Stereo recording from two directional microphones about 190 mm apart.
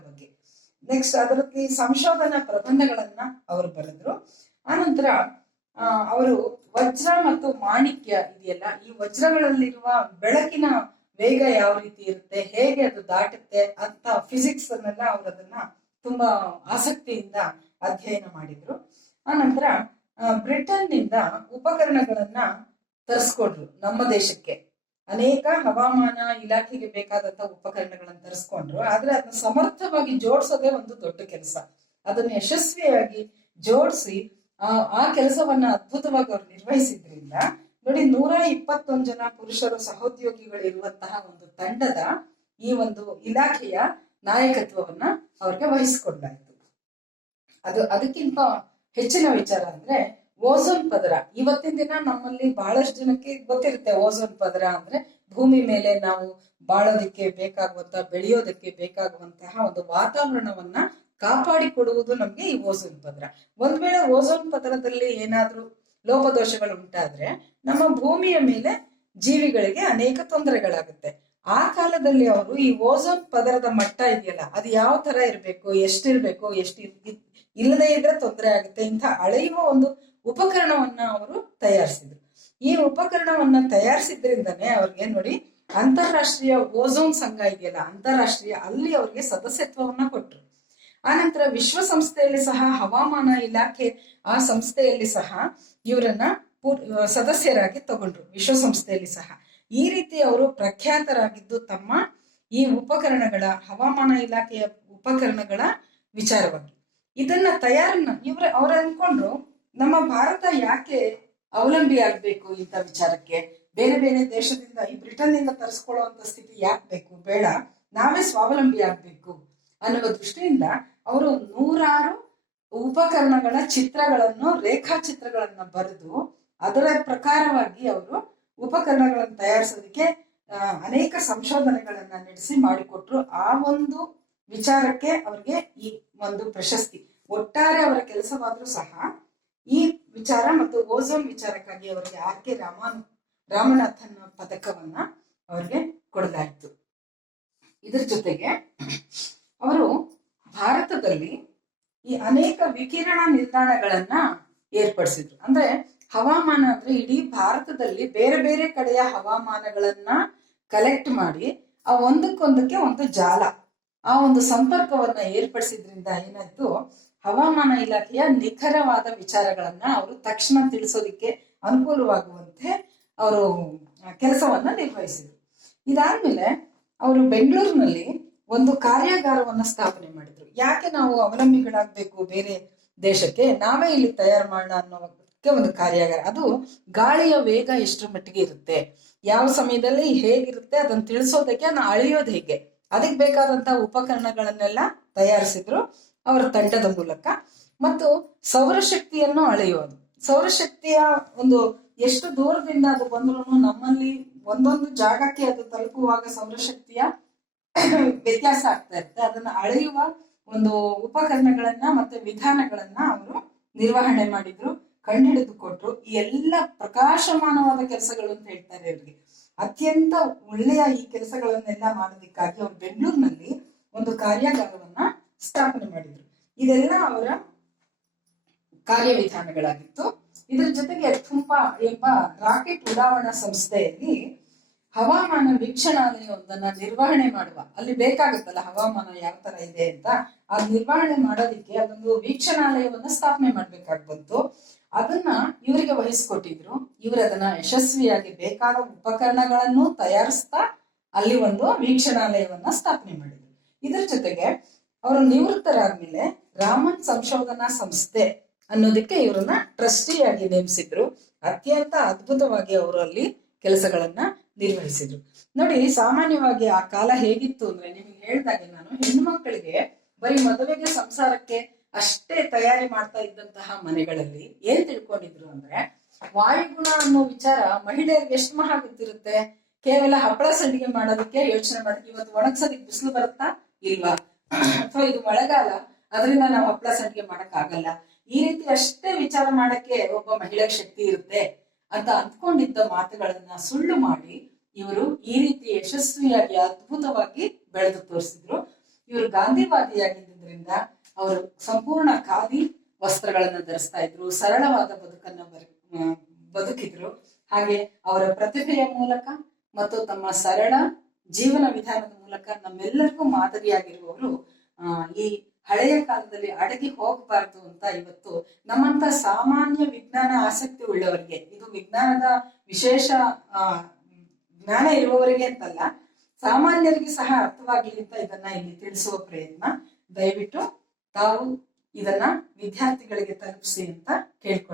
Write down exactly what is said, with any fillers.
ಬಗ್ಗೆ. ನೆಕ್ಸ್ಟ್ ಅದರಲ್ಲಿ ಸಂಶೋಧನಾ ಪ್ರಬಂಧಗಳನ್ನ ಅವರು ಬರೆದ್ರು. ಆನಂತರ ಆ ಅವರು ವಜ್ರ ಮತ್ತು ಮಾಣಿಕ್ಯ ಇದೆಯಲ್ಲ, ಈ ವಜ್ರಗಳಲ್ಲಿರುವ ಬೆಳಕಿನ ವೇಗ ಯಾವ ರೀತಿ ಇರುತ್ತೆ, ಹೇಗೆ ಅದು ದಾಟುತ್ತೆ ಅಂತ ಫಿಸಿಕ್ಸ್ ಅನ್ನೆಲ್ಲ ಅವ್ರು ಅದನ್ನ ತುಂಬಾ ಆಸಕ್ತಿಯಿಂದ ಅಧ್ಯಯನ ಮಾಡಿದ್ರು. ಆನಂತರ ಬ್ರಿಟನ್ ನಿಂದ ಉಪಕರಣಗಳನ್ನ ತರಿಸ್ಕೊಡ್ರು ನಮ್ಮ ದೇಶಕ್ಕೆ. ಅನೇಕ ಹವಾಮಾನ ಇಲಾಖೆಗೆ ಬೇಕಾದಂತ ಉಪಕರಣಗಳನ್ನ ತರಿಸ್ಕೊಂಡ್ರು. ಆದ್ರೆ ಅದನ್ನ ಸಮರ್ಥವಾಗಿ ಜೋಡಿಸೋದೇ ಒಂದು ದೊಡ್ಡ ಕೆಲಸ. ಅದನ್ನ ಯಶಸ್ವಿಯಾಗಿ ಜೋಡಿಸಿ ಆ ಆ ಕೆಲಸವನ್ನ ಅದ್ಭುತವಾಗಿ ಅವ್ರು ನಿರ್ವಹಿಸಿದ್ರಿಂದ ನೋಡಿ, ನೂರ ಇಪ್ಪತ್ತೊಂದು ಜನ ಪುರುಷರು ಸಹೋದ್ಯೋಗಿಗಳು ಇರುವಂತಹ ಒಂದು ತಂಡದ ಈ ಒಂದು ಇಲಾಖೆಯ ನಾಯಕತ್ವವನ್ನ ಅವ್ರಿಗೆ ವಹಿಸಿಕೊಡ್ಲಾಯ್ತು. ಅದು ಅದಕ್ಕಿಂತ ಹೆಚ್ಚಿನ ವಿಚಾರ ಅಂದ್ರೆ ಓಝೋನ್ ಪದರ. ಇವತ್ತಿನ ದಿನ ನಮ್ಮಲ್ಲಿ ಬಹಳಷ್ಟು ಜನಕ್ಕೆ ಗೊತ್ತಿರುತ್ತೆ ಓಝೋನ್ ಪದರ ಅಂದ್ರೆ ಭೂಮಿ ಮೇಲೆ ನಾವು ಬಾಳೋದಕ್ಕೆ ಬೇಕಾಗುವಂತಹ, ಬೆಳೆಯೋದಕ್ಕೆ ಬೇಕಾಗುವಂತಹ ಒಂದು ವಾತಾವರಣವನ್ನ ಕಾಪಾಡಿಕೊಡುವುದು ನಮ್ಗೆ ಈ ಓಝೋನ್ ಪದರ. ಒಂದ್ ವೇಳೆ ಓಝೋನ್ ಪದರದಲ್ಲಿ ಏನಾದ್ರೂ ಲೋಪದೋಷಗಳು ಉಂಟಾದ್ರೆ ನಮ್ಮ ಭೂಮಿಯ ಮೇಲೆ ಜೀವಿಗಳಿಗೆ ಅನೇಕ ತೊಂದರೆಗಳಾಗುತ್ತೆ. ಆ ಕಾಲದಲ್ಲಿ ಅವರು ಈ ಓಝೋನ್ ಪದರದ ಮಟ್ಟ ಇದೆಯಲ್ಲ, ಅದು ಯಾವ ತರ ಇರ್ಬೇಕು, ಎಷ್ಟಿರ್ಬೇಕು, ಎಷ್ಟು ಇಲ್ಲದೆ ಇದ್ರೆ ತೊಂದರೆ ಆಗುತ್ತೆ, ಇಂಥ ಅಳೆಯುವ ಒಂದು ಉಪಕರಣವನ್ನ ಅವರು ತಯಾರಿಸಿದ್ರು. ಈ ಉಪಕರಣವನ್ನ ತಯಾರಿಸಿದ್ರಿಂದನೇ ಅವ್ರಿಗೆ ನೋಡಿ ಅಂತಾರಾಷ್ಟ್ರೀಯ ಓಝೋನ್ ಸಂಘ ಇದೆಯಲ್ಲ, ಅಂತಾರಾಷ್ಟ್ರೀಯ, ಅಲ್ಲಿ ಅವ್ರಿಗೆ ಸದಸ್ಯತ್ವವನ್ನ ಕೊಟ್ರು. ಆನಂತರ ವಿಶ್ವಸಂಸ್ಥೆಯಲ್ಲಿ ಸಹ ಹವಾಮಾನ ಇಲಾಖೆ ಆ ಸಂಸ್ಥೆಯಲ್ಲಿ ಸಹ ಇವರನ್ನ ಸದಸ್ಯರಾಗಿ ತಗೊಂಡ್ರು, ವಿಶ್ವಸಂಸ್ಥೆಯಲ್ಲಿ ಸಹ. ಈ ರೀತಿ ಅವರು ಪ್ರಖ್ಯಾತರಾಗಿದ್ದು ತಮ್ಮ ಈ ಉಪಕರಣಗಳ, ಹವಾಮಾನ ಇಲಾಖೆಯ ಉಪಕರಣಗಳ ವಿಚಾರವಾಗಿ. ಇದನ್ನ ತಯಾರನ್ನ ಇವ್ರ ಅವ್ರ ಅನ್ಕೊಂಡ್ರು, ನಮ್ಮ ಭಾರತ ಯಾಕೆ ಅವಲಂಬಿ ಆಗ್ಬೇಕು ಇಂಥ ವಿಚಾರಕ್ಕೆ, ಬೇರೆ ಬೇರೆ ದೇಶದಿಂದ ಈ ಬ್ರಿಟನ್ ನಿಂದ ತರಿಸ್ಕೊಳ್ಳುವಂತ ಸ್ಥಿತಿ ಯಾಕೆ ಬೇಕು, ಬೇಡ, ನಾವೇ ಸ್ವಾವಲಂಬಿ ಆಗ್ಬೇಕು ಅನ್ನುವ ದೃಷ್ಟಿಯಿಂದ ಅವರು ನೂರಾರು ಉಪಕರಣಗಳ ಚಿತ್ರಗಳನ್ನು, ರೇಖಾಚಿತ್ರಗಳನ್ನ ಬರೆದು ಅದರ ಪ್ರಕಾರವಾಗಿ ಅವರು ಉಪಕರಣಗಳನ್ನು ತಯಾರಿಸೋದಕ್ಕೆ ಅನೇಕ ಸಂಶೋಧನೆಗಳನ್ನ ನಡೆಸಿ ಮಾಡಿಕೊಟ್ರು. ಆ ಒಂದು ವಿಚಾರಕ್ಕೆ ಅವ್ರಿಗೆ ಈ ಒಂದು ಪ್ರಶಸ್ತಿ. ಒಟ್ಟಾರೆ ಅವರ ಕೆಲಸವಾದ್ರೂ ಸಹ ಈ ವಿಚಾರ ಮತ್ತು ಓಝೋನ್ ವಿಚಾರಕ್ಕಾಗಿ ಅವರಿಗೆ ಆರ್ ಕೆ ರಾಮನ್ ರಾಮನಾಥನ್ ಪದಕವನ್ನ ಅವ್ರಿಗೆ ಕೊಡಲಾಯಿತು. ಇದ್ರ ಜೊತೆಗೆ ಅವರು ಭಾರತದಲ್ಲಿ ಈ ಅನೇಕ ವಿಕಿರಣ ನಿಲ್ದಾಣಗಳನ್ನ ಏರ್ಪಡಿಸಿದ್ರು. ಅಂದ್ರೆ ಹವಾಮಾನ ಅಂದ್ರೆ ಇಡೀ ಭಾರತದಲ್ಲಿ ಬೇರೆ ಬೇರೆ ಕಡೆಯ ಹವಾಮಾನಗಳನ್ನ ಕಲೆಕ್ಟ್ ಮಾಡಿ ಆ ಒಂದಕ್ಕೊಂದಕ್ಕೆ ಒಂದು ಜಾಲ, ಆ ಒಂದು ಸಂಪರ್ಕವನ್ನ ಏರ್ಪಡಿಸಿದ್ರಿಂದ ಏನಾಯ್ತು, ಹವಾಮಾನ ಇಲಾಖೆಯ ನಿಖರವಾದ ವಿಚಾರಗಳನ್ನ ಅವರು ತಕ್ಷಣ ತಿಳಿಸೋದಿಕ್ಕೆ ಅನುಕೂಲವಾಗುವಂತೆ ಅವರು ಕೆಲಸವನ್ನ ನಿರ್ವಹಿಸಿದ್ರು. ಇದಾದ್ಮೇಲೆ ಅವರು ಬೆಂಗಳೂರಿನಲ್ಲಿ ಒಂದು ಕಾರ್ಯಾಗಾರವನ್ನ ಸ್ಥಾಪನೆ ಮಾಡಿದ್ರು. ಯಾಕೆ ನಾವು ಅವಲಂಬಿಗಳಾಗಬೇಕು ಬೇರೆ ದೇಶಕ್ಕೆ, ನಾವೇ ಇಲ್ಲಿ ತಯಾರು ಮಾಡೋಣ ಅನ್ನೋದಕ್ಕೆ ಒಂದು ಕಾರ್ಯಾಗಾರ. ಅದು ಗಾಳಿಯ ವೇಗ ಎಷ್ಟು ಮಟ್ಟಿಗೆ ಇರುತ್ತೆ, ಯಾವ ಸಮಯದಲ್ಲಿ ಹೇಗಿರುತ್ತೆ ಅದನ್ನ ತಿಳಿಸೋದಕ್ಕೆ, ಅದನ್ನ ಅಳೆಯೋದು ಹೇಗೆ, ಅದಕ್ಕೆ ಬೇಕಾದಂತಹ ಉಪಕರಣಗಳನ್ನೆಲ್ಲ ತಯಾರಿಸಿದ್ರು ಅವರ ತಂಡದ ಮೂಲಕ. ಮತ್ತು ಸೌರಶಕ್ತಿಯನ್ನು ಅಳೆಯೋದು, ಸೌರಶಕ್ತಿಯ ಒಂದು ಎಷ್ಟು ದೂರದಿಂದ ಅದು ಬಂದ್ರು ನಮ್ಮಲ್ಲಿ ಒಂದೊಂದು ಜಾಗಕ್ಕೆ ಅದು ತಲುಪುವಾಗ ಸೌರಶಕ್ತಿಯ ವ್ಯತ್ಯಾಸ ಆಗ್ತಾ ಇರುತ್ತೆ. ಅದನ್ನ ಅಳೆಯುವ ಒಂದು ಉಪಕರಣಗಳನ್ನ ಮತ್ತೆ ವಿಧಾನಗಳನ್ನ ಅವರು ನಿರ್ವಹಣೆ ಮಾಡಿದ್ರು, ಕಂಡುಹಿಡಿದು ಕೊಟ್ರು. ಈ ಎಲ್ಲ ಪ್ರಕಾಶಮಾನವಾದ ಕೆಲಸಗಳು ಅಂತ ಹೇಳ್ತಾರೆ ಅವ್ರಿಗೆ. ಅತ್ಯಂತ ಒಳ್ಳೆಯ ಈ ಕೆಲಸಗಳನ್ನೆಲ್ಲ ಮಾಡೋದಕ್ಕಾಗಿ ಅವ್ರು ಬೆಂಗಳೂರಿನಲ್ಲಿ ಒಂದು ಕಾರ್ಯಾಗಾರವನ್ನ ಸ್ಥಾಪನೆ ಮಾಡಿದ್ರು. ಇದೆಲ್ಲ ಅವರ ಕಾರ್ಯವಿಧಾನಗಳಾಗಿತ್ತು. ಇದ್ರ ಜೊತೆಗೆ ಥುಂಪಾ ಎಂಬ ರಾಕೆಟ್ ಉಡಾವಣಾ ಸಂಸ್ಥೆಯಲ್ಲಿ ಹವಾಮಾನ ವೀಕ್ಷಣಾಲಯವೊಂದನ್ನ ನಿರ್ವಹಣೆ ಮಾಡುವ, ಅಲ್ಲಿ ಬೇಕಾಗುತ್ತಲ್ಲ ಹವಾಮಾನ ಯಾವ ತರ ಇದೆ ಅಂತ, ಆ ನಿರ್ವಹಣೆ ಮಾಡೋದಿಕ್ಕೆ ಅದೊಂದು ವೀಕ್ಷಣಾಲಯವನ್ನ ಸ್ಥಾಪನೆ ಮಾಡ್ಬೇಕಾಗಿ ಬಂತು. ಅದನ್ನ ಇವರಿಗೆ ವಹಿಸ್ಕೊಟ್ಟಿದ್ರು. ಇವರು ಅದನ್ನ ಯಶಸ್ವಿಯಾಗಿ ಬೇಕಾದ ಉಪಕರಣಗಳನ್ನು ತಯಾರಿಸ್ತಾ ಅಲ್ಲಿ ಒಂದು ವೀಕ್ಷಣಾಲಯವನ್ನ ಸ್ಥಾಪನೆ ಮಾಡಿದ್ರು. ಇದ್ರ ಜೊತೆಗೆ ಅವರು ನಿವೃತ್ತರಾದ್ಮೇಲೆ ರಾಮನ್ ಸಂಶೋಧನಾ ಸಂಸ್ಥೆ ಅನ್ನೋದಕ್ಕೆ ಇವರನ್ನ ಟ್ರಸ್ಟಿಯಾಗಿ ನೇಮಿಸಿದ್ರು. ಅತ್ಯಂತ ಅದ್ಭುತವಾಗಿ ಅವರು ಅಲ್ಲಿ ಕೆಲಸಗಳನ್ನ ನಿರ್ವಹಿಸಿದ್ರು. ನೋಡಿ, ಸಾಮಾನ್ಯವಾಗಿ ಆ ಕಾಲ ಹೇಗಿತ್ತು ಅಂದ್ರೆ, ನಿಮ್ಗೆ ಹೇಳ್ದಾಗೆ ನಾನು ಹೆಣ್ಣು ಮಕ್ಕಳಿಗೆ ಬರೀ ಮದುವೆಗೆ ಸಂಸಾರಕ್ಕೆ ಅಷ್ಟೇ ತಯಾರಿ ಮಾಡ್ತಾ ಇದ್ದಂತಹ ಮನೆಗಳಲ್ಲಿ ಏನ್ ತಿಳ್ಕೊಂಡಿದ್ರು ಅಂದ್ರೆ, ವಾಯುಗುಣ ಅನ್ನೋ ವಿಚಾರ ಮಹಿಳೆಯರಿಗೆ ಎಷ್ಟು ಮಹಾ ಗೊತ್ತಿರುತ್ತೆ. ಕೇವಲ ಹಪ್ಪಳ ಸಂಡಿಗೆ ಮಾಡೋದಕ್ಕೆ ಯೋಚನೆ ಮಾಡಿ, ಇವತ್ತು ಒಣಗ್ಸೋದಿಕ್ ಬಿಸಿಲು ಬರುತ್ತಾ ಇಲ್ವಾ, ಅಥವಾ ಇದು ಮಳೆಗಾಲ ಅದರಿಂದ ನಾವು ಹಪ್ಪಳ ಸಂಡಿಗೆ ಮಾಡಕ್ ಆಗಲ್ಲ, ಈ ರೀತಿ ಅಷ್ಟೇ ವಿಚಾರ ಮಾಡಕ್ಕೆ ಒಬ್ಬ ಮಹಿಳೆ ಶಕ್ತಿ ಇರುತ್ತೆ ಅಂತ ಅಂದ್ಕೊಂಡಿದ್ದ ಮಾತುಗಳನ್ನ ಸುಳ್ಳು ಮಾಡಿ ಇವರು ಈ ರೀತಿ ಯಶಸ್ವಿಯಾಗಿ ಅದ್ಭುತವಾಗಿ ಬೆಳೆದು ತೋರಿಸಿದ್ರು. ಇವರು ಗಾಂಧಿವಾದಿಯಾಗಿದ್ದರಿಂದ ಅವರು ಸಂಪೂರ್ಣ ಖಾದಿ ವಸ್ತ್ರಗಳನ್ನ ಧರಿಸ್ತಾ ಇದ್ರು, ಸರಳವಾದ ಬದುಕನ್ನ ಬದುಕಿದ್ರು. ಹಾಗೆ ಅವರ ಪ್ರತಿಭೆಯ ಮೂಲಕ ಮತ್ತು ತಮ್ಮ ಸರಳ ಜೀವನ ವಿಧಾನದ ಮೂಲಕ ನಮ್ಮೆಲ್ಲರಿಗೂ ಮಾದರಿಯಾಗಿರುವವರು. ಆ ಈ ಹಳೆಯ ಕಾಲದಲ್ಲಿ ಅಡಗಿ ಹೋಗಬಾರ್ದು ಅಂತ ಇವತ್ತು ನಮ್ಮಂತ ಸಾಮಾನ್ಯ ವಿಜ್ಞಾನ ಆಸಕ್ತಿ ಉಳ್ಳವರಿಗೆ, ಇದು ವಿಜ್ಞಾನದ ವಿಶೇಷ ಆ ಜ್ಞಾನ ಇರುವವರಿಗೆ ಅಂತಲ್ಲ, ಸಾಮಾನ್ಯರಿಗೆ ಸಹ ಅರ್ಥವಾಗಲಿ ಅಂತ ಇದನ್ನ ಇಲ್ಲಿ ತಿಳಿಸುವ ಪ್ರಯತ್ನ. ದಯವಿಟ್ಟು ತಾವು ಇದನ್ನ ವಿದ್ಯಾರ್ಥಿಗಳಿಗೆ ತಲುಪಿಸಿ ಅಂತ ಕೇಳ್ಕೊಂಡು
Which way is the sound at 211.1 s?
15° right (ahead or behind).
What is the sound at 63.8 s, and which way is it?
A woman's voice, 15° right (ahead or behind).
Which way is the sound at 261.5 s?
15° right (ahead or behind).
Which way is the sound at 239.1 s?
15° right (ahead or behind).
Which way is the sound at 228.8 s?
10° right (ahead or behind).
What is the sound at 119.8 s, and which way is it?
A woman's voice, 15° right (ahead or behind).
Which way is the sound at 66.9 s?
60° right (ahead or behind).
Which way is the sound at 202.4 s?
25° right (ahead or behind).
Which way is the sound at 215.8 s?
15° right (ahead or behind).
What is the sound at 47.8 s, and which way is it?
A woman's voice, 15° right (ahead or behind).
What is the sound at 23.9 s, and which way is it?
A woman's voice, 20° right (ahead or behind).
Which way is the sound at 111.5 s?
20° right (ahead or behind).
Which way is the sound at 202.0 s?
10° right (ahead or behind).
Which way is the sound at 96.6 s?
60° right (ahead or behind).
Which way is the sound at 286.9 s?
15° right (ahead or behind).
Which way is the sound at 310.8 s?
15° right (ahead or behind).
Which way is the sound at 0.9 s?
15° right (ahead or behind).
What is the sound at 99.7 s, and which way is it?
Speech, 60° right (ahead or behind).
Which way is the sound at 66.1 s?
20° right (ahead or behind).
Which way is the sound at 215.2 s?
15° right (ahead or behind).